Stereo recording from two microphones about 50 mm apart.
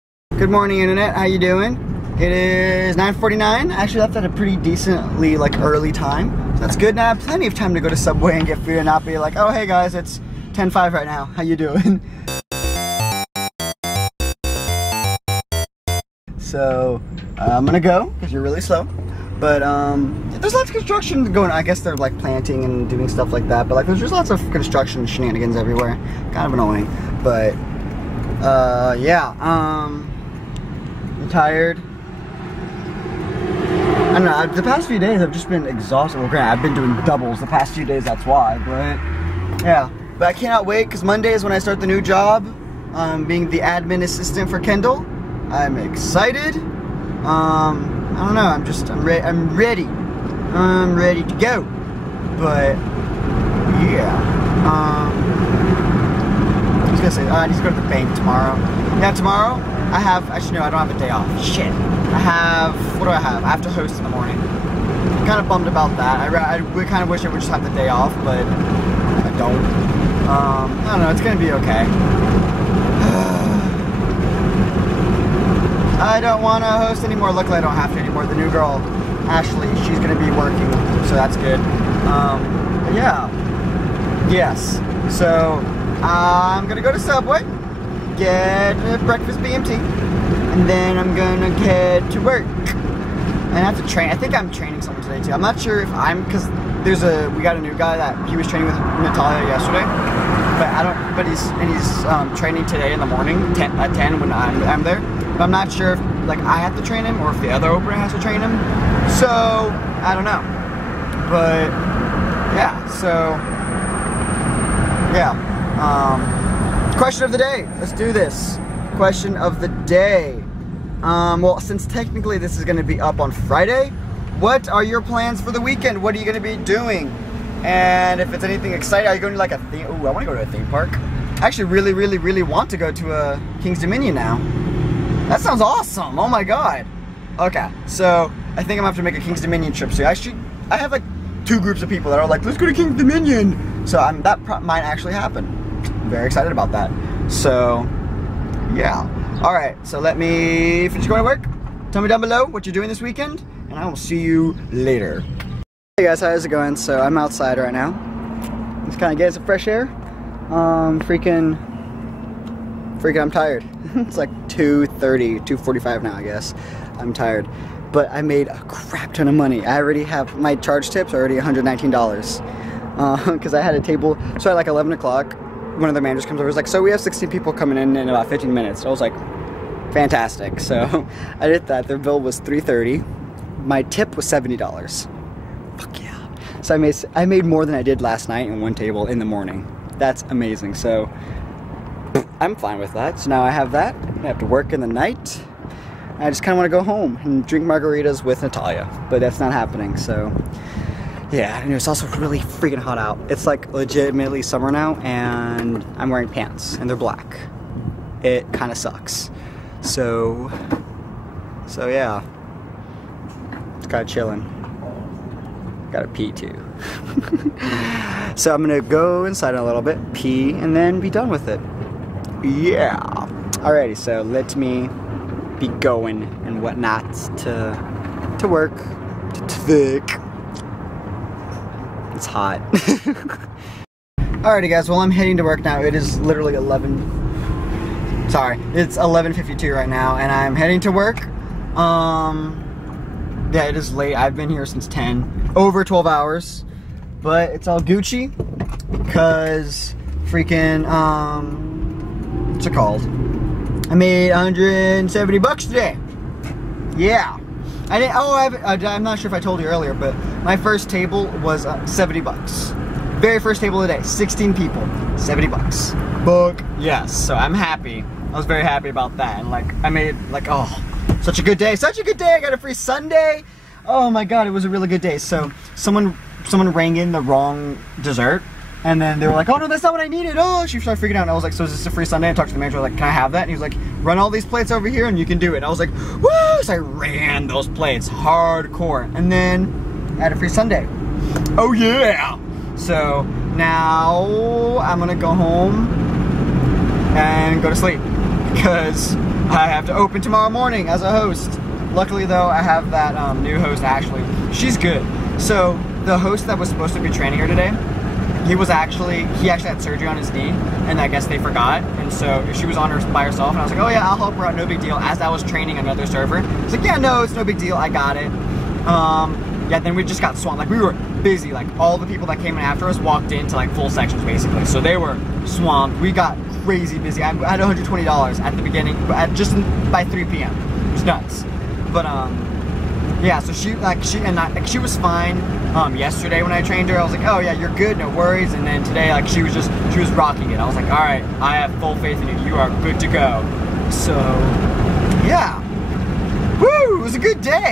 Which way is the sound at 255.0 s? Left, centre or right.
Centre.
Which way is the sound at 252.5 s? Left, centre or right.
Centre.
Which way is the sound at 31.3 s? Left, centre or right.
Centre.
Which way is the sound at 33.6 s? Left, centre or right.
Centre.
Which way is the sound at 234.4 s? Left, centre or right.
Centre.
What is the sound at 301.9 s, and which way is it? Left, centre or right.
Speech, centre.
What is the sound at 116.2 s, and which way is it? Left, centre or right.
Vehicle, left.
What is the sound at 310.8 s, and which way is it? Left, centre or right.
Speech, centre.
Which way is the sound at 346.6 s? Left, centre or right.
Centre.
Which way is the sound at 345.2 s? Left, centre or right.
Centre.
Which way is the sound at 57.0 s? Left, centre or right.
Centre.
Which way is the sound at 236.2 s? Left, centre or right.
Right.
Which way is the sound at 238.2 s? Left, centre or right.
Centre.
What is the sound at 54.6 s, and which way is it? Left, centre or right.
Speech, centre.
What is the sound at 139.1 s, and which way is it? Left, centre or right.
A man's voice, centre.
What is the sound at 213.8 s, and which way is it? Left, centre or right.
Speech, centre.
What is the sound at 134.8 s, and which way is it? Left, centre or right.
Speech, centre.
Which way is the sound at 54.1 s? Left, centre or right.
Left.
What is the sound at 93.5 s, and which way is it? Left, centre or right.
Speech, centre.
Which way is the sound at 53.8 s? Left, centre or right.
Centre.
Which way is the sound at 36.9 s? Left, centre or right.
Centre.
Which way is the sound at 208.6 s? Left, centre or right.
Centre.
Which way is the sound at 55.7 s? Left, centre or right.
Left.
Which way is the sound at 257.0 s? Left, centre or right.
Centre.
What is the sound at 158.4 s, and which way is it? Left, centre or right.
Speech, centre.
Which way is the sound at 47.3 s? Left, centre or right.
Centre.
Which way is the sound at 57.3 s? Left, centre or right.
Centre.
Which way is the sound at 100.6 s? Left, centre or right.
Centre.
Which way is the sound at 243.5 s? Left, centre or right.
Centre.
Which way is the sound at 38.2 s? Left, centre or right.
Left.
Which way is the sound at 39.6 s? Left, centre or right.
Centre.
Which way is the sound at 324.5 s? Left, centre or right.
Centre.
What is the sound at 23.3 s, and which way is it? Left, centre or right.
Speech, centre.